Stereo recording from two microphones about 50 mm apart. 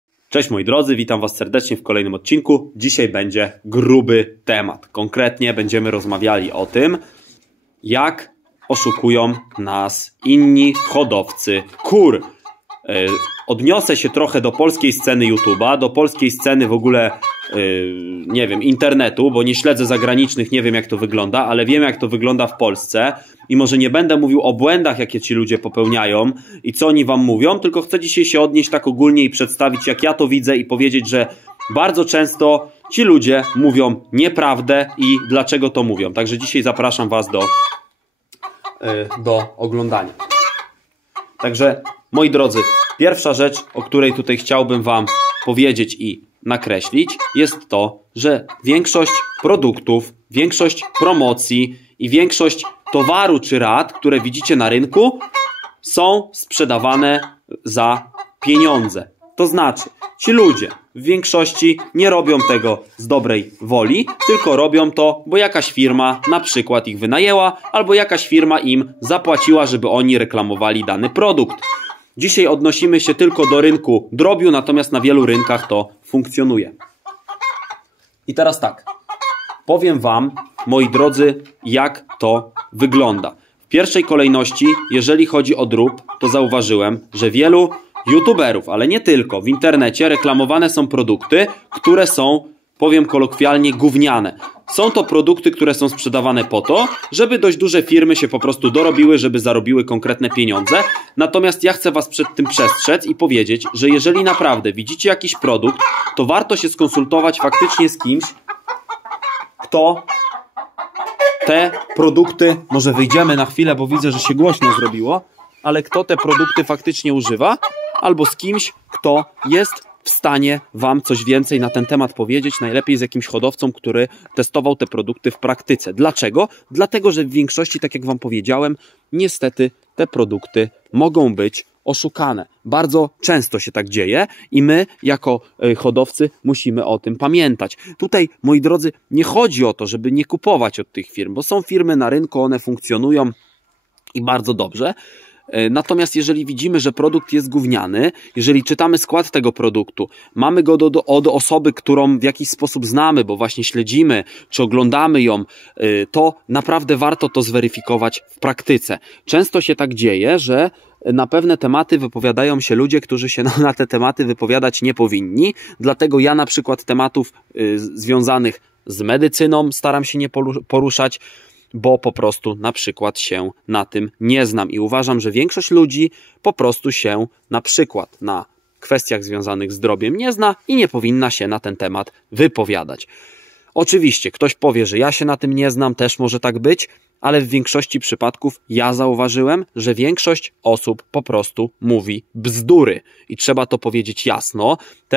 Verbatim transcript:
Cześć moi drodzy, witam Was serdecznie w kolejnym odcinku. Dzisiaj będzie gruby temat. Konkretnie będziemy rozmawiali o tym, jak oszukują nas inni hodowcy kur. Yy, odniosę się trochę do polskiej sceny YouTube'a, do polskiej sceny w ogóle, yy, nie wiem, internetu, bo nie śledzę zagranicznych, nie wiem jak to wygląda, ale wiem jak to wygląda w Polsce i może nie będę mówił o błędach, jakie ci ludzie popełniają i co oni wam mówią, tylko chcę dzisiaj się odnieść tak ogólnie i przedstawić jak ja to widzę i powiedzieć, że bardzo często ci ludzie mówią nieprawdę i dlaczego to mówią. Także dzisiaj zapraszam Was do, yy, do oglądania. Także moi drodzy, pierwsza rzecz, o której tutaj chciałbym Wam powiedzieć i nakreślić, jest to, że większość produktów, większość promocji i większość towaru czy rad, które widzicie na rynku, są sprzedawane za pieniądze. To znaczy, ci ludzie w większości nie robią tego z dobrej woli, tylko robią to, bo jakaś firma na przykład ich wynajęła, albo jakaś firma im zapłaciła, żeby oni reklamowali dany produkt. Dzisiaj odnosimy się tylko do rynku drobiu, natomiast na wielu rynkach to funkcjonuje. I teraz tak, powiem Wam, moi drodzy, jak to wygląda. W pierwszej kolejności, jeżeli chodzi o drób, to zauważyłem, że wielu youtuberów, ale nie tylko, w internecie reklamowane są produkty, które są, powiem kolokwialnie, gówniane. Są to produkty, które są sprzedawane po to, żeby dość duże firmy się po prostu dorobiły, żeby zarobiły konkretne pieniądze. Natomiast ja chcę Was przed tym przestrzec i powiedzieć, że jeżeli naprawdę widzicie jakiś produkt, to warto się skonsultować faktycznie z kimś, kto te produkty, może wyjdziemy na chwilę, bo widzę, że się głośno zrobiło, ale kto te produkty faktycznie używa, albo z kimś, kto jest w stanie Wam coś więcej na ten temat powiedzieć, najlepiej z jakimś hodowcą, który testował te produkty w praktyce. Dlaczego? Dlatego, że w większości, tak jak Wam powiedziałem, niestety te produkty mogą być oszukane. Bardzo często się tak dzieje i my jako hodowcy musimy o tym pamiętać. Tutaj, moi drodzy, nie chodzi o to, żeby nie kupować od tych firm, bo są firmy na rynku, one funkcjonują i bardzo dobrze. Natomiast jeżeli widzimy, że produkt jest gówniany, jeżeli czytamy skład tego produktu, mamy go do, do, od osoby, którą w jakiś sposób znamy, bo właśnie śledzimy, czy oglądamy ją, to naprawdę warto to zweryfikować w praktyce. Często się tak dzieje, że na pewne tematy wypowiadają się ludzie, którzy się na, na te tematy wypowiadać nie powinni, dlatego ja na przykład tematów y, związanych z medycyną staram się nie poruszać, bo po prostu na przykład się na tym nie znam i uważam, że większość ludzi po prostu się na przykład na kwestiach związanych z zdrowiem nie zna i nie powinna się na ten temat wypowiadać. Oczywiście ktoś powie, że ja się na tym nie znam, też może tak być, ale w większości przypadków ja zauważyłem, że większość osób po prostu mówi bzdury i trzeba to powiedzieć jasno.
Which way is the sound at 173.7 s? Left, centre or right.
Centre.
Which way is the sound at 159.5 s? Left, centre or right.
Right.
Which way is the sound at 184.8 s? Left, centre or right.
Left.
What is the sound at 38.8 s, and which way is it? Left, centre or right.
Speech, left.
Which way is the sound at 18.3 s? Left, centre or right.
Centre.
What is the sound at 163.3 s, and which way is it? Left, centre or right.
Speech, left.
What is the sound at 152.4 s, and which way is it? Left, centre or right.
Speech, left.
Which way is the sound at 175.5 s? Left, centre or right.
Left.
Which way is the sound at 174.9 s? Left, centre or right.
Left.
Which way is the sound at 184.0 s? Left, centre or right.
Left.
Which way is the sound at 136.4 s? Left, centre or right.
Right.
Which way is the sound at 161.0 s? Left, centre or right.
Right.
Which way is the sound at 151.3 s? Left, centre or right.
Left.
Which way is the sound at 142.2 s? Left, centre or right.
Left.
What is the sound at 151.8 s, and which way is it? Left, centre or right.
Speech, left.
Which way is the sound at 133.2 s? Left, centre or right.
Left.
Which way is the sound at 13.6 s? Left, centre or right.
Left.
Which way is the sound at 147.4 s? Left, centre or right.
Left.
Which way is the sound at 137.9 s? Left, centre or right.
Left.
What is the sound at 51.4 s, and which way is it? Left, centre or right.
Speech, centre.